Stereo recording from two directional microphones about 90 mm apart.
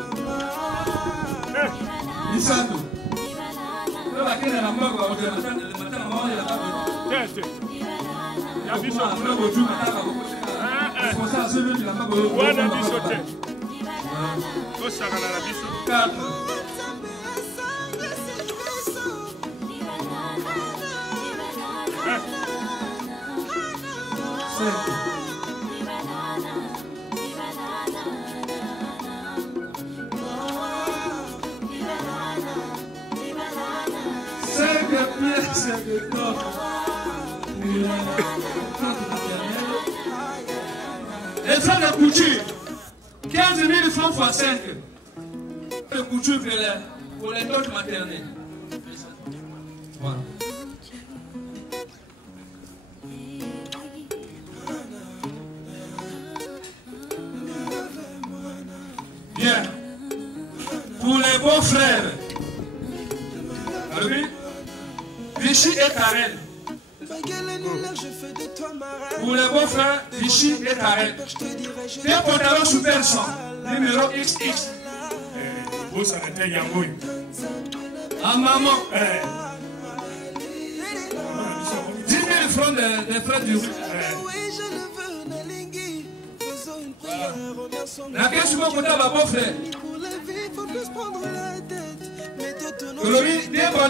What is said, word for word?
Lisando. Pero la que era la mamá cuando le mataron, le mataron a mamá de la table. Sí, sí. Ya vi ça. Una boju mataka ko. Eh eh. Ça c'est même la mamá. Wana bisote. Ko sagala la biso. Quatre. Cinq. Pièces de corps les francs de couture quinze mille francs fois cinq de couture pour les dots maternelles. Voilà. Bien. Pour les beaux frères. Allez. Vichy et Karen. Pour les beaux frères, Vichy et Karen. Des pantalons super cent, numéro X X. Vous s'arrêtez Yangoui. En maman. dix mille francs des frères du. La caisse pour mon beau frère.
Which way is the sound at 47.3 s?
Centre (ahead or behind).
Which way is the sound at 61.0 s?
35° right (ahead or behind).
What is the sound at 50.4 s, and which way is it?
Music, centre (ahead or behind).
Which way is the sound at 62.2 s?
Centre (ahead or behind).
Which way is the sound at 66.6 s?
Centre (ahead or behind).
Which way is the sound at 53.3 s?
Centre (ahead or behind).